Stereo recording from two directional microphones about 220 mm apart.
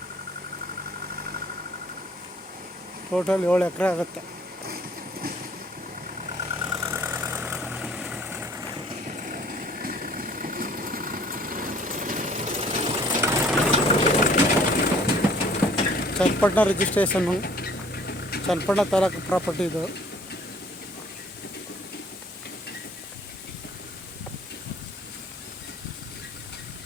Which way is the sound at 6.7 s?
15° right (ahead or behind).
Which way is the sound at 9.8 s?
40° right (ahead or behind).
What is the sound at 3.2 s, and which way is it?
Speech, 5° left (ahead or behind).